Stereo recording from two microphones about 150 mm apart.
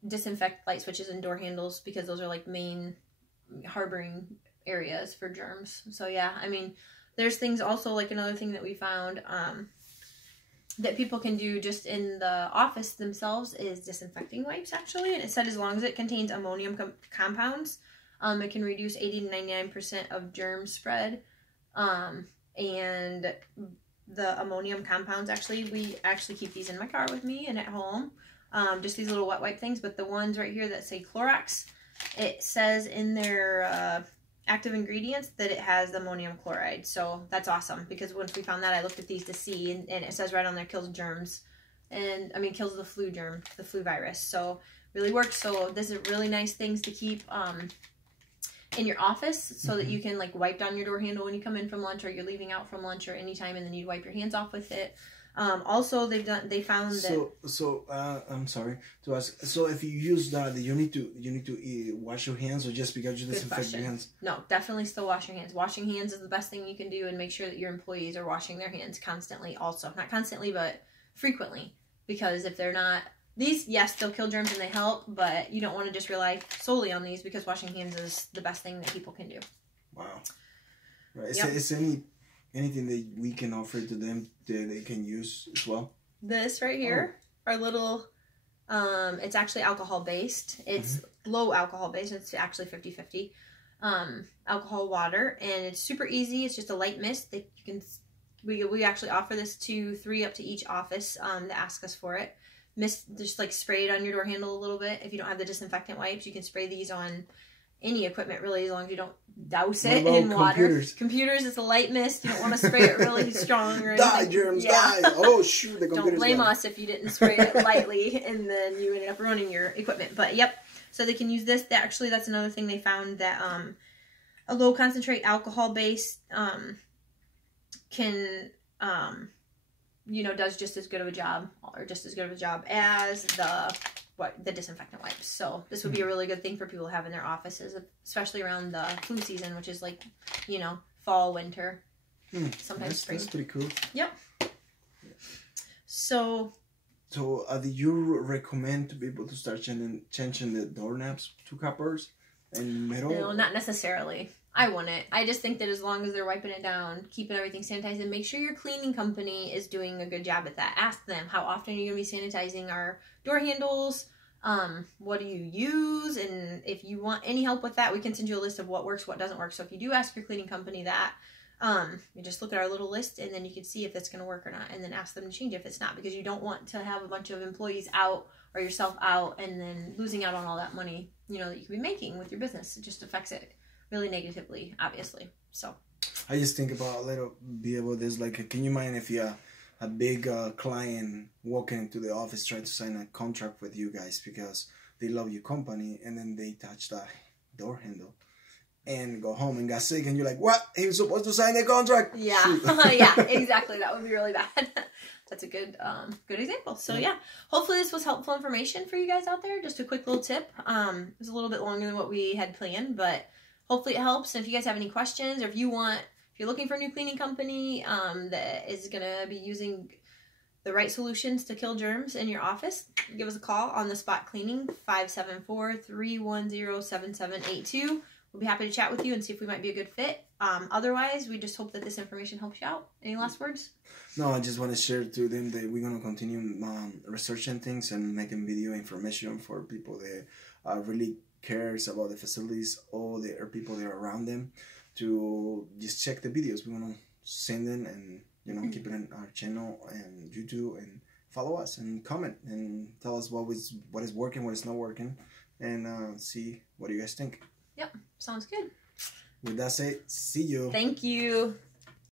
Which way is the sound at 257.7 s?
20° left (ahead or behind).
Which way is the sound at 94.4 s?
20° left (ahead or behind).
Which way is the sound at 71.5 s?
20° left (ahead or behind).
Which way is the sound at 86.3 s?
20° left (ahead or behind).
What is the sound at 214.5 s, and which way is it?
Speech, 20° left (ahead or behind).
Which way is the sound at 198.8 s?
20° right (ahead or behind).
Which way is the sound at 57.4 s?
20° right (ahead or behind).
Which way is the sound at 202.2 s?
25° left (ahead or behind).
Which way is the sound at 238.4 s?
20° right (ahead or behind).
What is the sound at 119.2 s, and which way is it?
Speech, 20° left (ahead or behind).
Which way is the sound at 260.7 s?
20° left (ahead or behind).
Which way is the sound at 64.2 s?
20° left (ahead or behind).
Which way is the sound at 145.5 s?
25° left (ahead or behind).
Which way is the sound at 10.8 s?
20° left (ahead or behind).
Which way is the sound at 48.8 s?
20° left (ahead or behind).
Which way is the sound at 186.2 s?
20° right (ahead or behind).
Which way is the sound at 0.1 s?
20° left (ahead or behind).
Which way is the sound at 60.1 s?
20° right (ahead or behind).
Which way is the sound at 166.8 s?
25° left (ahead or behind).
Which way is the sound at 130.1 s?
20° left (ahead or behind).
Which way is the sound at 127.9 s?
25° left (ahead or behind).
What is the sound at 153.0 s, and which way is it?
A woman's voice, 15° left (ahead or behind).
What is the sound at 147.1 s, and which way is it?
Speech, 20° right (ahead or behind).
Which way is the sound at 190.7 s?
20° right (ahead or behind).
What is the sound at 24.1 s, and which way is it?
Speech, 20° left (ahead or behind).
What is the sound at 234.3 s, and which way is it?
A man's voice, 20° right (ahead or behind).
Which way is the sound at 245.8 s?
20° right (ahead or behind).